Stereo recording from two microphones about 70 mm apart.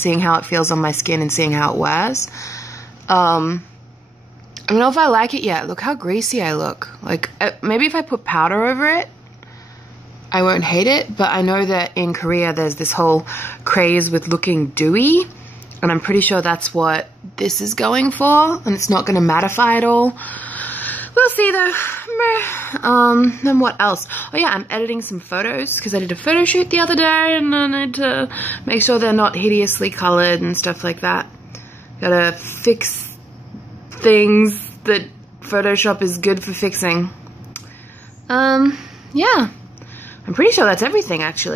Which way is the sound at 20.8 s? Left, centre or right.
Left.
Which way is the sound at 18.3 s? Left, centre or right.
Left.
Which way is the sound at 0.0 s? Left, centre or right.
Left.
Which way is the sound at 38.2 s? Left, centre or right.
Centre.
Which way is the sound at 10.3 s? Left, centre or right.
Left.